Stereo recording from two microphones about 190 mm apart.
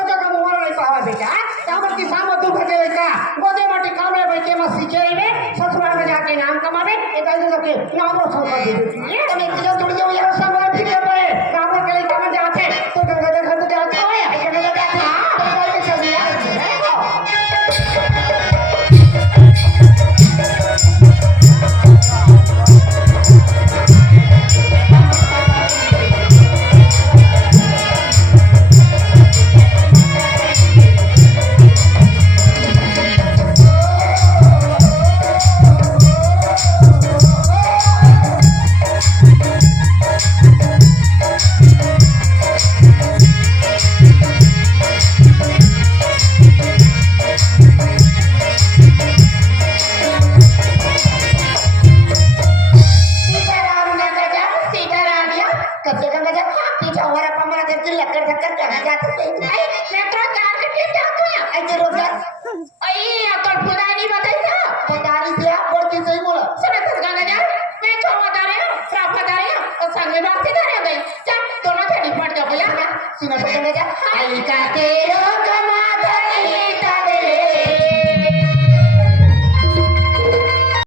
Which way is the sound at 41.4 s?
90° right.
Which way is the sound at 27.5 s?
90° right.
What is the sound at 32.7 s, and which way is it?
Music, 90° right.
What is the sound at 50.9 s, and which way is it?
Music, 90° right.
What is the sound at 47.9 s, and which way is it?
Music, 90° right.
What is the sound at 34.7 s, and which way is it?
Music, 90° right.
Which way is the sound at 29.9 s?
90° right.